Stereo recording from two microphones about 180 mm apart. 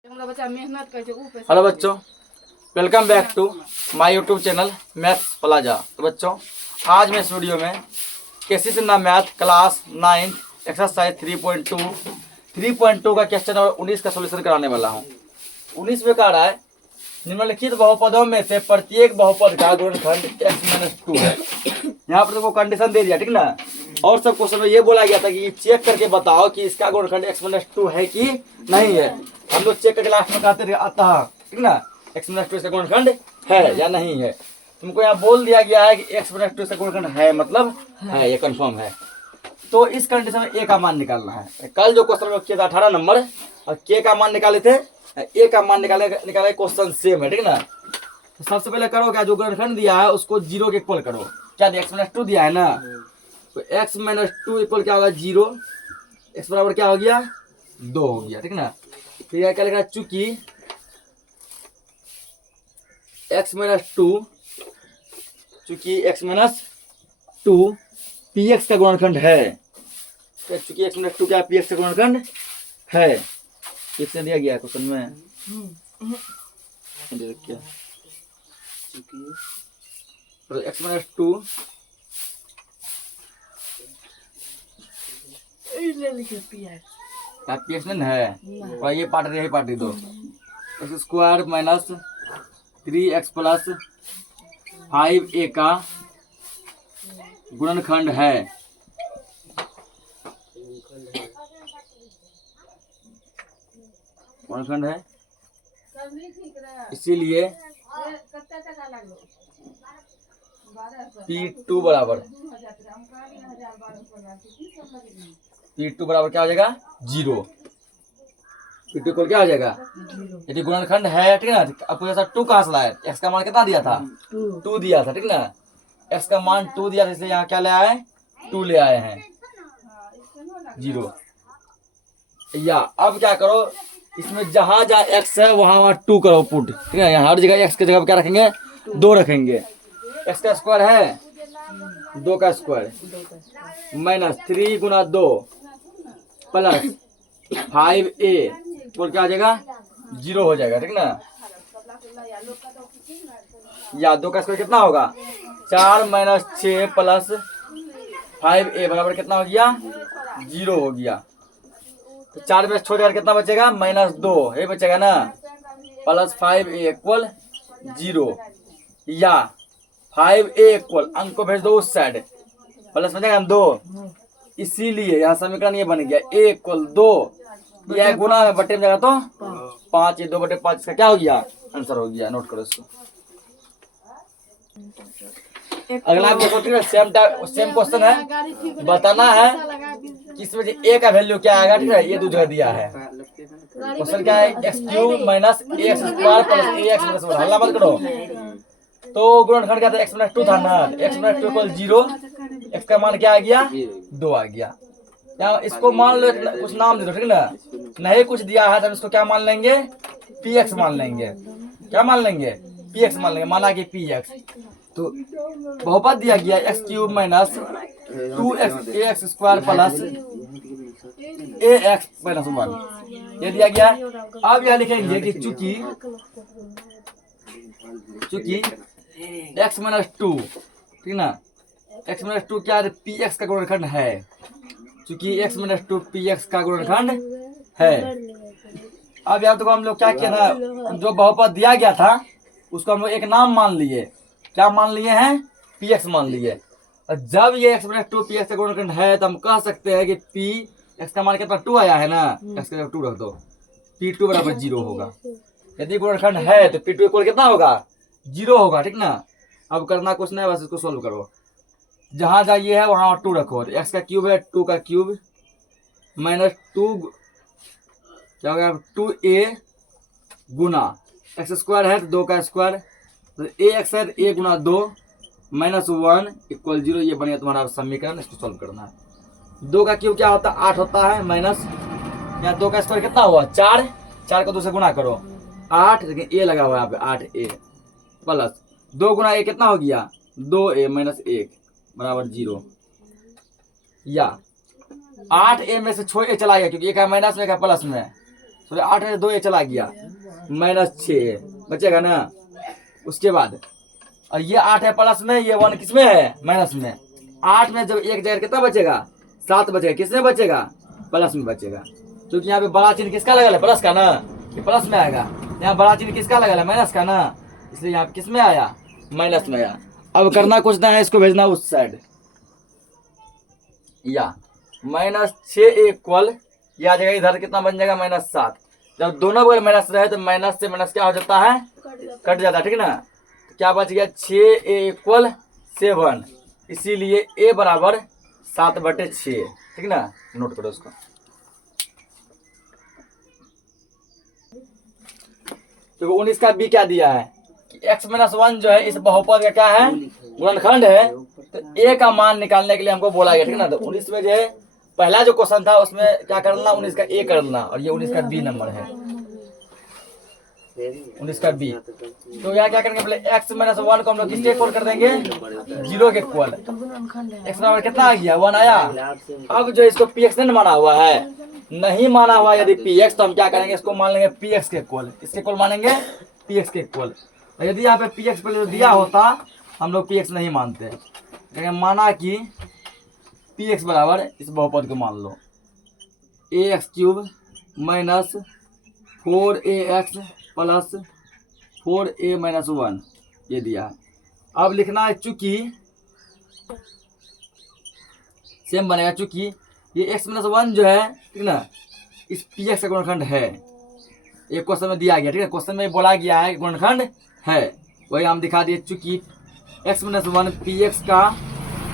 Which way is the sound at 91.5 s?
10° right (ahead or behind).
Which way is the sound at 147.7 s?
15° right (ahead or behind).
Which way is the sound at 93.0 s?
10° right (ahead or behind).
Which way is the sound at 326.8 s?
10° left (ahead or behind).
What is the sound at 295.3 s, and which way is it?
Speech, 20° right (ahead or behind).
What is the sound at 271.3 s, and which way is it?
Speech, 20° right (ahead or behind).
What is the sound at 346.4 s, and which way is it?
Speech, 15° right (ahead or behind).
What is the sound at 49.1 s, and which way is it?
Speech, 25° right (ahead or behind).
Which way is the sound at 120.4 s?
25° right (ahead or behind).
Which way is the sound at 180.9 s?
30° left (ahead or behind).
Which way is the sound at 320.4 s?
35° right (ahead or behind).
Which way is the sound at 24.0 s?
35° right (ahead or behind).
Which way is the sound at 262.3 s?
25° right (ahead or behind).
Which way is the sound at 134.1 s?
35° right (ahead or behind).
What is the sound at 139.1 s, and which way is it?
Speech, 55° right (ahead or behind).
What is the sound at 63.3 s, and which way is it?
Speech, 20° right (ahead or behind).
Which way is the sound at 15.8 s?
30° right (ahead or behind).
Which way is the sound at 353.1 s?
20° right (ahead or behind).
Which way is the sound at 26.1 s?
35° right (ahead or behind).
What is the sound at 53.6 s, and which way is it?
Speech, 20° right (ahead or behind).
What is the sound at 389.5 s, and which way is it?
Speech, 15° right (ahead or behind).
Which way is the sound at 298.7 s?
25° right (ahead or behind).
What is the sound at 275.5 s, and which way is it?
Speech, 10° right (ahead or behind).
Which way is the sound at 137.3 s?
30° right (ahead or behind).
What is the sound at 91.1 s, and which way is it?
Speech, 15° right (ahead or behind).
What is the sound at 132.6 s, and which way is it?
Speech, 20° right (ahead or behind).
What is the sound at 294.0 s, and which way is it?
Speech, 25° right (ahead or behind).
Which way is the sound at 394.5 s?
20° right (ahead or behind).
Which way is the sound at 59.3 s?
25° right (ahead or behind).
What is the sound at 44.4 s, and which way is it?
Speech, 40° right (ahead or behind).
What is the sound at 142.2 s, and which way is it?
Speech, 20° right (ahead or behind).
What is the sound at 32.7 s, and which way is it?
Speech, 35° right (ahead or behind).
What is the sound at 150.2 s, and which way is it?
Speech, 25° right (ahead or behind).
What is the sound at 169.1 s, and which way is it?
A man's voice, 10° left (ahead or behind).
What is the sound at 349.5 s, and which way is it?
Speech, 20° right (ahead or behind).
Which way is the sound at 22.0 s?
5° left (ahead or behind).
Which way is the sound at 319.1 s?
35° right (ahead or behind).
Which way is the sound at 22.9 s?
5° right (ahead or behind).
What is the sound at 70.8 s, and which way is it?
Speech, 40° right (ahead or behind).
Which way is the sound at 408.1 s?
20° right (ahead or behind).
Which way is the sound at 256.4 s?
40° right (ahead or behind).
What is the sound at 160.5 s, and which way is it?
A man's voice, 15° left (ahead or behind).